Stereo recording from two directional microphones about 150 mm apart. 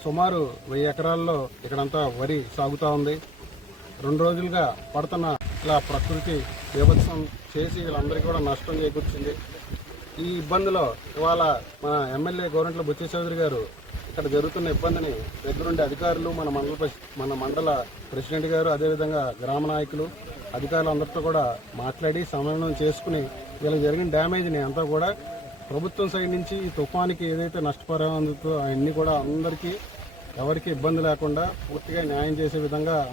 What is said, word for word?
సుమారు వెయ్యి ఎకరాల్లో ఇక్కడంతా వరి సాగుతూ ఉంది. రెండు రోజులుగా పడుతున్న ఇలా ప్రకృతి బీభత్సం చేసి వీళ్ళందరికీ కూడా నష్టం చేకూర్చింది. ఈ ఇబ్బందిలో ఇవాళ మన ఎమ్మెల్యే గోరంట్ల బుచ్చ చౌదరి గారు ఇక్కడ జరుగుతున్న ఇబ్బందిని దగ్గరుండి అధికారులు, మన మండల మన మండల ప్రెసిడెంట్ గారు, అదేవిధంగా గ్రామ నాయకులు, అధికారులు అందరితో కూడా మాట్లాడి సమన్వయం చేసుకుని వీళ్ళకి జరిగిన డ్యామేజ్ని అంతా కూడా ప్రభుత్వం సైడ్ నుంచి ఈ తుఫానికి ఏదైతే నష్టపరిహారం అందుతో అవన్నీ కూడా అందరికీ ఎవరికి ఇబ్బంది లేకుండా పూర్తిగా న్యాయం చేసే విధంగా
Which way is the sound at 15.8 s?
30° left (ahead or behind).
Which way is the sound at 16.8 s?
35° left (ahead or behind).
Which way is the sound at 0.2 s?
40° left (ahead or behind).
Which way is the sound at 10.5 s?
45° left (ahead or behind).